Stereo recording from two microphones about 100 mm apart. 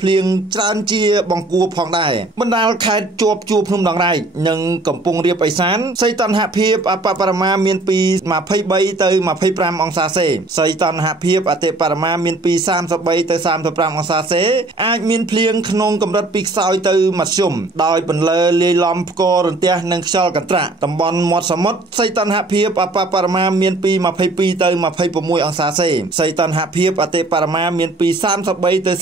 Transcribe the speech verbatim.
เพลียงจานเจียบองกัวพองได้บรรดาแค่จวบจูบนุ่มดองได้ยังกำปงเรียบไอซานไซตันหะเพียบอปปารมาเมียนปีมาไพ่ใบเตยมาไพ่ปรามองซาเซไซตันหะเพียบอเตปารมาเมียนปีสามสบใบเตยสามสปรามองซาเซอาจเมียนเพลียงขนงกำรัดปีกซอยเตยมัดชุ่มดอยเป็นเลเลียลอมโกรนเตียนังชอลกันตระตำบอลมอดสมดไซตันหะเพียบอปปารมาเมียนปีมาไพ่ปีเตยมาไพ่ปมวยองซาเซไซตันหะเพียบอเตปารมาเมียนปีสามสบใบเตย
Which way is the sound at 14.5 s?
55° right (ahead or behind).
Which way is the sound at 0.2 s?
45° right (ahead or behind).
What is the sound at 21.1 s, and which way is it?
Speech, 45° right (ahead or behind).